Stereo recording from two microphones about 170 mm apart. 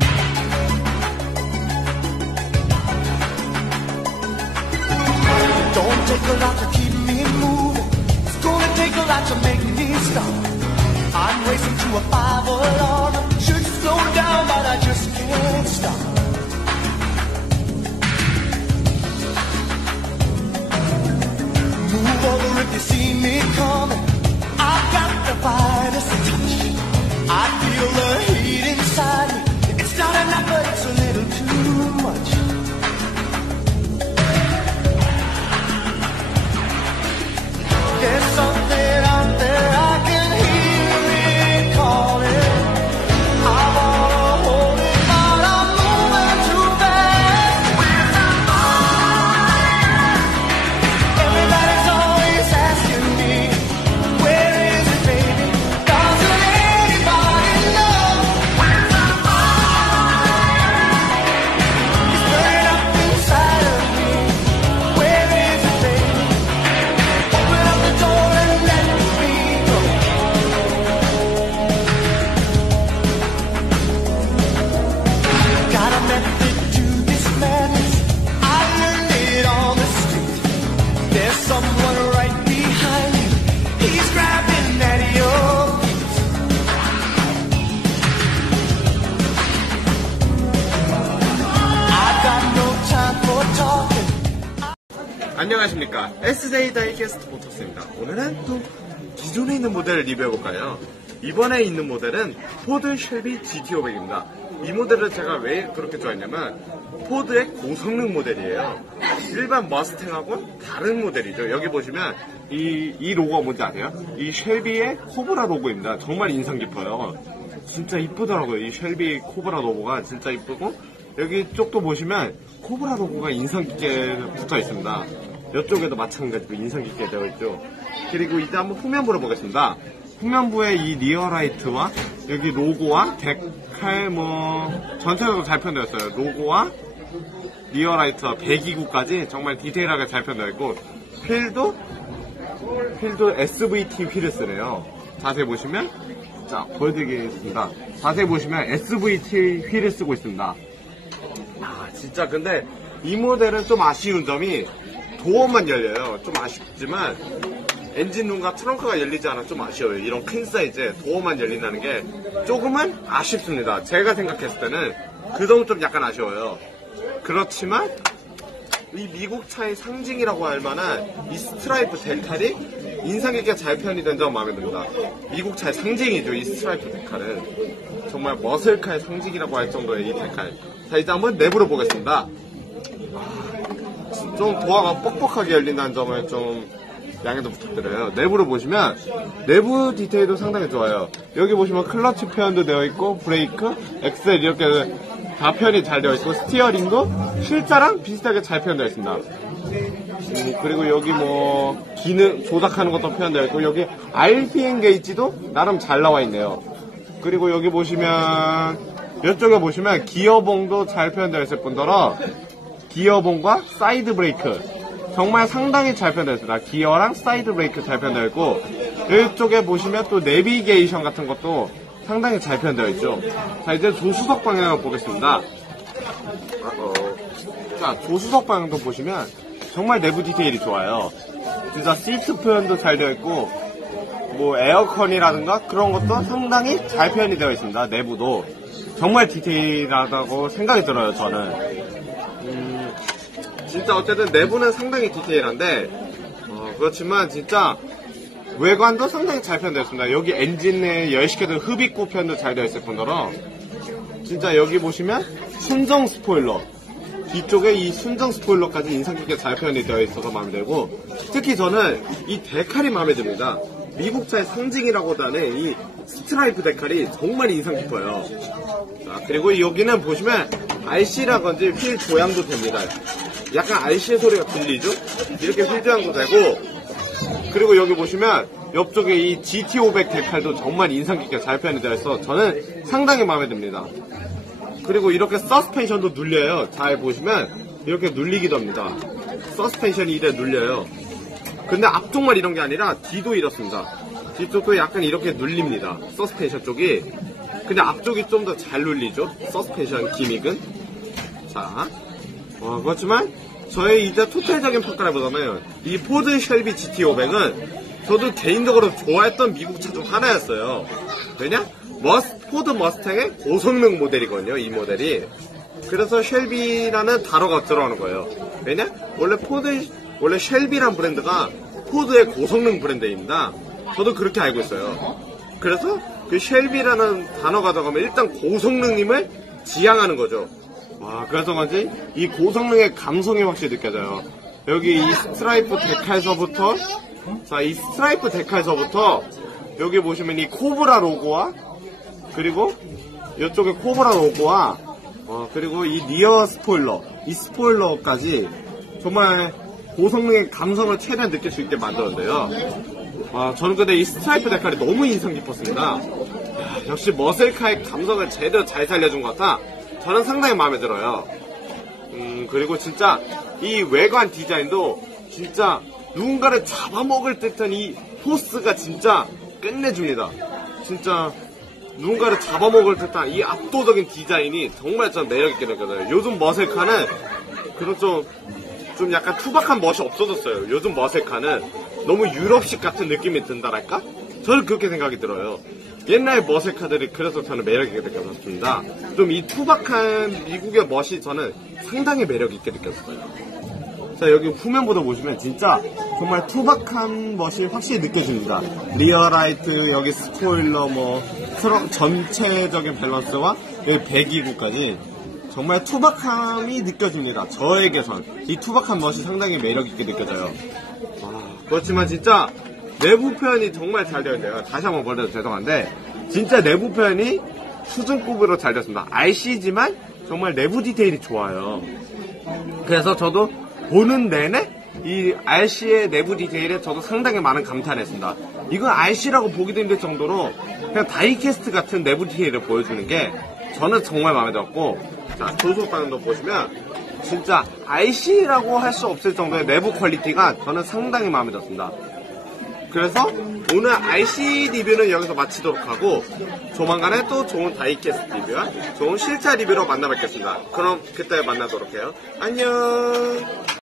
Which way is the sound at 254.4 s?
Centre (ahead or behind).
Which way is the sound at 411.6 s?
10° left (ahead or behind).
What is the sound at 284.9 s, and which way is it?
Speech, centre (ahead or behind).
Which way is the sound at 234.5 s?
5° left (ahead or behind).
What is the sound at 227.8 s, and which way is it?
A man's voice, centre (ahead or behind).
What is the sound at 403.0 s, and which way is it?
Speech, 25° left (ahead or behind).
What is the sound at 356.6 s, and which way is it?
Speech, centre (ahead or behind).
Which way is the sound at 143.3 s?
10° right (ahead or behind).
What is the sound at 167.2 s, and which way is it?
A man's voice, centre (ahead or behind).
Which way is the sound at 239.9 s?
10° left (ahead or behind).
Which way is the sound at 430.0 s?
Centre (ahead or behind).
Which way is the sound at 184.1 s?
Centre (ahead or behind).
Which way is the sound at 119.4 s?
5° right (ahead or behind).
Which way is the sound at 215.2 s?
Centre (ahead or behind).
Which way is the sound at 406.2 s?
25° left (ahead or behind).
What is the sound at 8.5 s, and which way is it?
Music, centre (ahead or behind).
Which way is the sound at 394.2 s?
Centre (ahead or behind).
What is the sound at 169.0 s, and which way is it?
A man's voice, centre (ahead or behind).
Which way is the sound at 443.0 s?
5° left (ahead or behind).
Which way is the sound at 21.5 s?
Centre (ahead or behind).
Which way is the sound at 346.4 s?
20° left (ahead or behind).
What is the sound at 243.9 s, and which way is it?
Speech, centre (ahead or behind).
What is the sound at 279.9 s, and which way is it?
Speech, centre (ahead or behind).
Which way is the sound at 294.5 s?
Centre (ahead or behind).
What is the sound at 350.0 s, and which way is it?
Speech, 20° left (ahead or behind).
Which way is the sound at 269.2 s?
Centre (ahead or behind).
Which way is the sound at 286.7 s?
5° right (ahead or behind).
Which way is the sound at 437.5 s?
Centre (ahead or behind).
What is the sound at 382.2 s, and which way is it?
Speech, centre (ahead or behind).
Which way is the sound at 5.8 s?
Centre (ahead or behind).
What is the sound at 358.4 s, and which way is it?
A man's voice, centre (ahead or behind).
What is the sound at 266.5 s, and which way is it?
Speech, 10° left (ahead or behind).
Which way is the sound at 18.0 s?
Centre (ahead or behind).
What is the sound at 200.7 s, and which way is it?
Speech, centre (ahead or behind).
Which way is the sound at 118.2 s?
5° right (ahead or behind).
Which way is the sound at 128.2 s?
Centre (ahead or behind).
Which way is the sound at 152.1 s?
Centre (ahead or behind).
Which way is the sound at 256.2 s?
5° right (ahead or behind).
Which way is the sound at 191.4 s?
Centre (ahead or behind).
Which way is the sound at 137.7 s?
5° right (ahead or behind).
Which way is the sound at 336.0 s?
Centre (ahead or behind).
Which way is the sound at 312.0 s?
Centre (ahead or behind).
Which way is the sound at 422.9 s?
Centre (ahead or behind).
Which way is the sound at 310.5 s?
Centre (ahead or behind).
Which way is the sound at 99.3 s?
Centre (ahead or behind).